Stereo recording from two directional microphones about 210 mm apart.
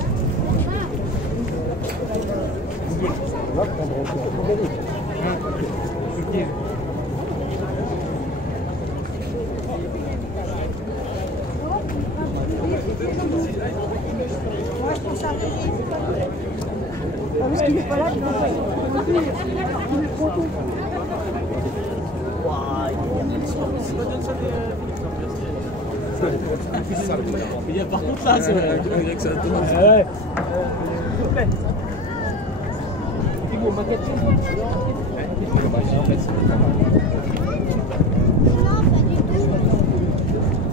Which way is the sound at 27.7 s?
45° left (ahead or behind).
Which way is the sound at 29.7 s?
40° left (ahead or behind).